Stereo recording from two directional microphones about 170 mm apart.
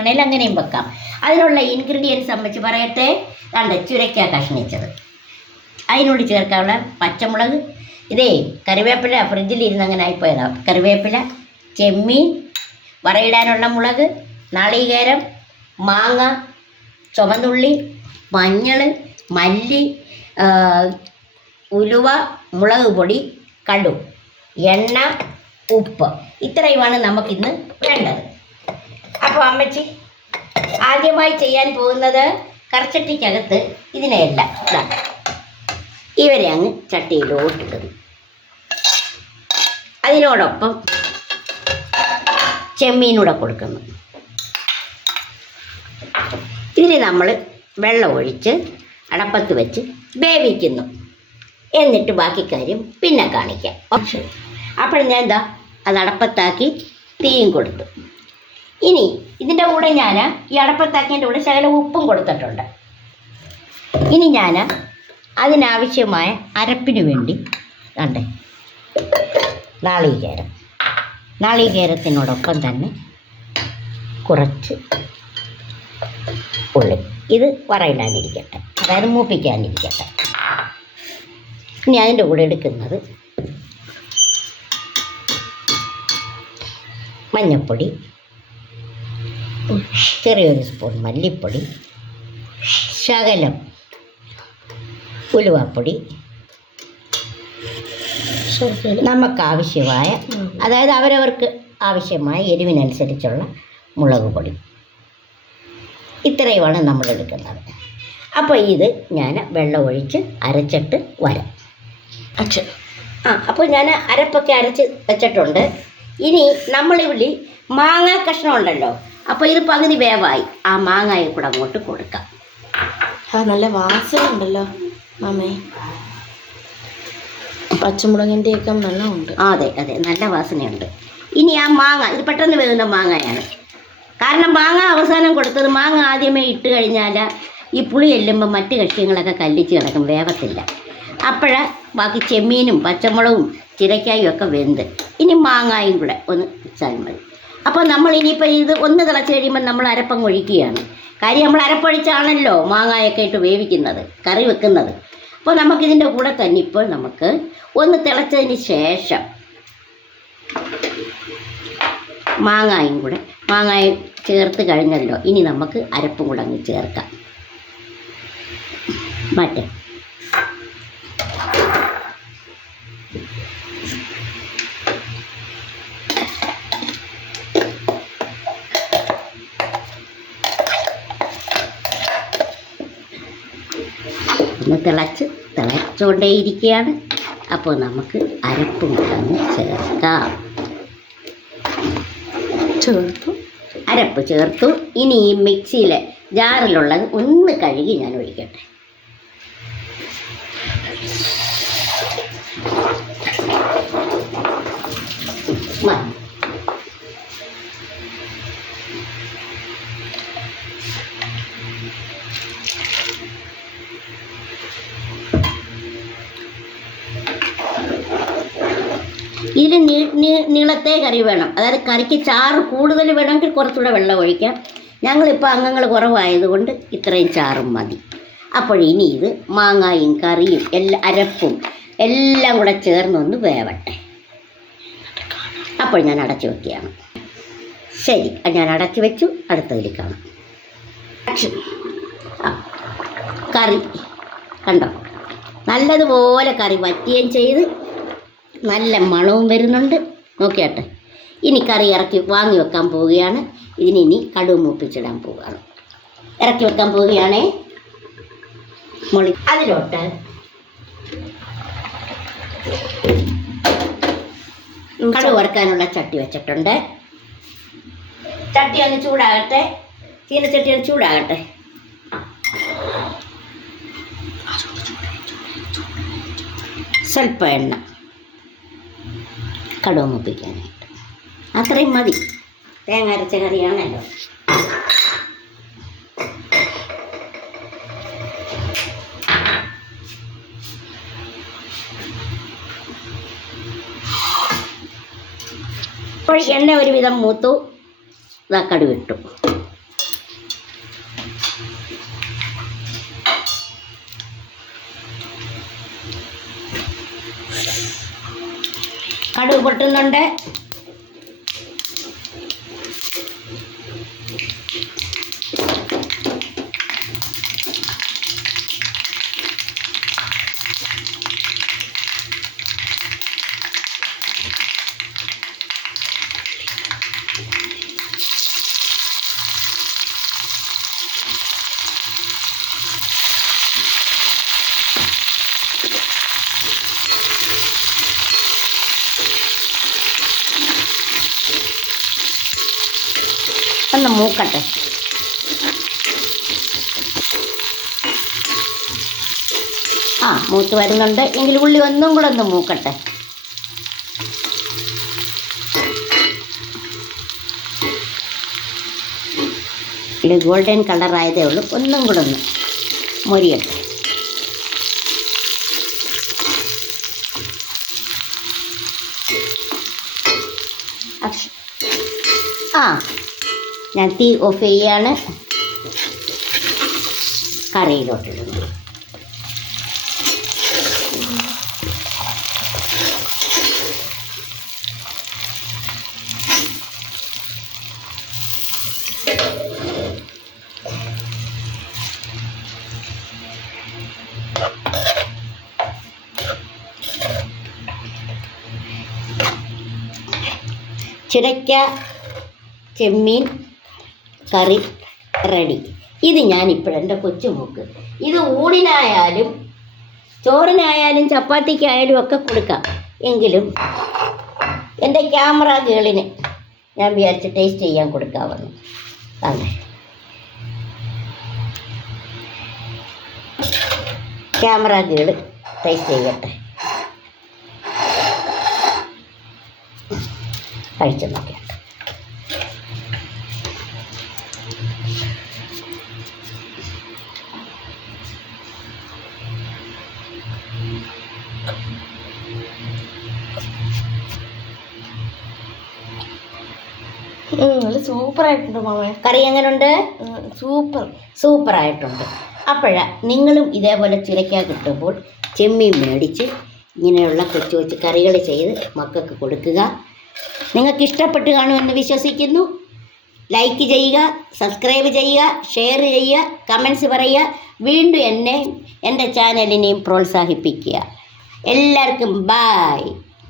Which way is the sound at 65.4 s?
20° left (ahead or behind).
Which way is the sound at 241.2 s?
15° left (ahead or behind).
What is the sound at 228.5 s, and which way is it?
A woman's voice, 20° left (ahead or behind).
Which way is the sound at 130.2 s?
10° left (ahead or behind).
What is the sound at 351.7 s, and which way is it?
Speech, 15° left (ahead or behind).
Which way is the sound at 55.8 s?
Centre (ahead or behind).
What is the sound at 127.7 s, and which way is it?
Speech, 30° left (ahead or behind).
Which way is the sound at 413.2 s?
15° left (ahead or behind).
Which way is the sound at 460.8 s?
50° left (ahead or behind).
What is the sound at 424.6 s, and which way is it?
A woman's voice, 15° left (ahead or behind).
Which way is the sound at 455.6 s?
45° left (ahead or behind).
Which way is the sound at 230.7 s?
5° left (ahead or behind).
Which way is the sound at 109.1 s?
5° right (ahead or behind).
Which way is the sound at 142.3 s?
5° right (ahead or behind).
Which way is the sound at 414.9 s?
25° left (ahead or behind).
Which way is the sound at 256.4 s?
35° left (ahead or behind).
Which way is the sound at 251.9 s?
25° left (ahead or behind).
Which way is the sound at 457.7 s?
55° left (ahead or behind).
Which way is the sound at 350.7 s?
25° left (ahead or behind).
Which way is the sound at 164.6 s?
20° left (ahead or behind).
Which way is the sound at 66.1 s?
Centre (ahead or behind).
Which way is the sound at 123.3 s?
40° left (ahead or behind).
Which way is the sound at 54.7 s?
15° right (ahead or behind).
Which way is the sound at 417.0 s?
15° left (ahead or behind).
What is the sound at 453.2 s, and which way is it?
A child's voice, 25° left (ahead or behind).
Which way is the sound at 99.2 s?
25° right (ahead or behind).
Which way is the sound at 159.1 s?
Centre (ahead or behind).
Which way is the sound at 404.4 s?
35° left (ahead or behind).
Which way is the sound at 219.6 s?
25° left (ahead or behind).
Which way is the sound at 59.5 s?
Centre (ahead or behind).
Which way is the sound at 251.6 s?
15° left (ahead or behind).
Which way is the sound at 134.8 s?
Centre (ahead or behind).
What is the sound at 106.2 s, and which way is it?
A woman's voice, 20° right (ahead or behind).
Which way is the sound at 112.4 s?
35° left (ahead or behind).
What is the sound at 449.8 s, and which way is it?
A child's voice, 30° left (ahead or behind).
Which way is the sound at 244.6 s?
25° left (ahead or behind).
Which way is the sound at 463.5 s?
45° left (ahead or behind).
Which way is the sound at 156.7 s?
25° left (ahead or behind).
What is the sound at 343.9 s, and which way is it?
Frying, centre (ahead or behind).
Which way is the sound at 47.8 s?
10° right (ahead or behind).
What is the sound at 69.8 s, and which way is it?
Speech, 15° right (ahead or behind).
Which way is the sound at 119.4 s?
15° left (ahead or behind).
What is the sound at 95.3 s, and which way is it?
Speech, 30° right (ahead or behind).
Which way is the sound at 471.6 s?
40° left (ahead or behind).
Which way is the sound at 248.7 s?
30° right (ahead or behind).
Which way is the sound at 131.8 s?
10° left (ahead or behind).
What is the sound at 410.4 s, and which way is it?
A woman's voice, 35° left (ahead or behind).